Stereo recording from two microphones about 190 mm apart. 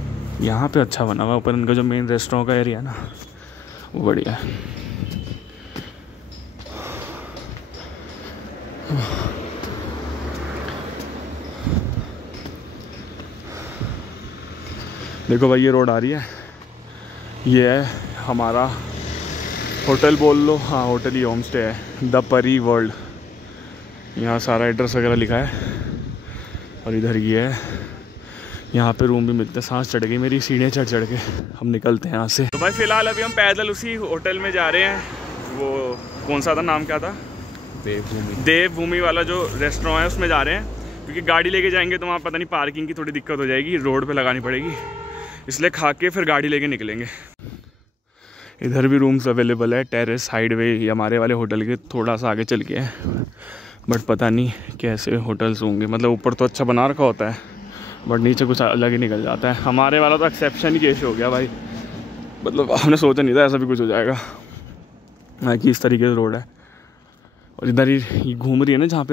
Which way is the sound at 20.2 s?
15° left (ahead or behind).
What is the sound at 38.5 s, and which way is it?
A man's voice, centre (ahead or behind).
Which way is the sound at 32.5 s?
5° right (ahead or behind).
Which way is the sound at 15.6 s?
20° left (ahead or behind).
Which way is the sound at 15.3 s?
5° left (ahead or behind).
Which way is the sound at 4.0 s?
20° left (ahead or behind).